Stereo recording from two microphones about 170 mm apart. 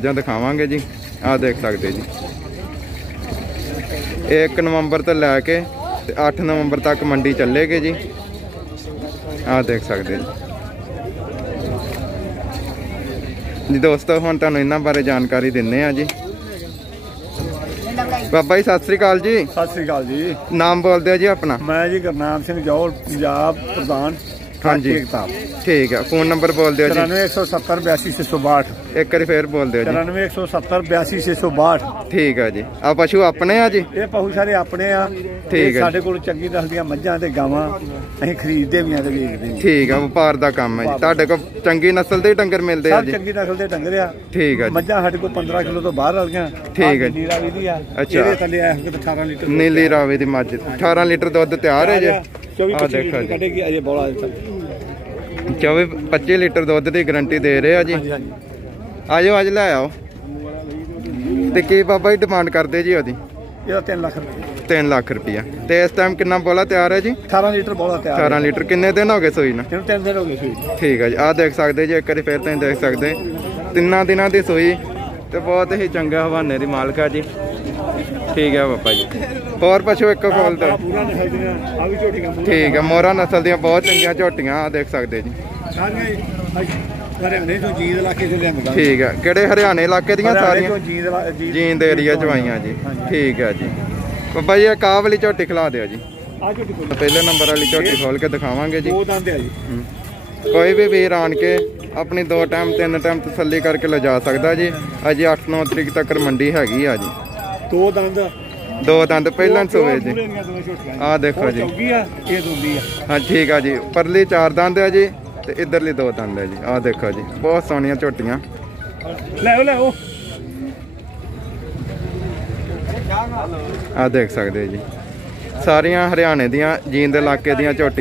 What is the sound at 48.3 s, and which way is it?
Speech, 65° right (ahead or behind).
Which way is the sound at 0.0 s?
5° left (ahead or behind).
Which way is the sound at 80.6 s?
70° right (ahead or behind).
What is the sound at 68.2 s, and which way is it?
Speech, centre (ahead or behind).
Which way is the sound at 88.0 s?
60° right (ahead or behind).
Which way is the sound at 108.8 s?
Centre (ahead or behind).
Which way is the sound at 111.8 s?
65° right (ahead or behind).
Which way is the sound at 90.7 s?
20° right (ahead or behind).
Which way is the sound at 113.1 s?
5° right (ahead or behind).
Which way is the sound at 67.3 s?
20° right (ahead or behind).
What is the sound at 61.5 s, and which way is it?
Speech, 15° right (ahead or behind).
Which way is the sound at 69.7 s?
25° right (ahead or behind).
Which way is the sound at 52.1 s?
45° right (ahead or behind).